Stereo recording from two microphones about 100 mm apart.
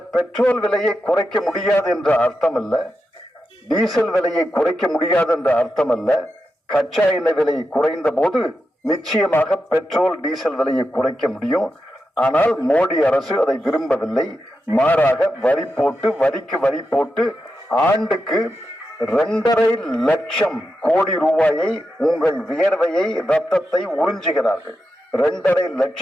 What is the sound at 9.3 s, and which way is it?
A man's voice, 20° left (ahead or behind).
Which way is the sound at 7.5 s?
5° left (ahead or behind).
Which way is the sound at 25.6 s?
5° left (ahead or behind).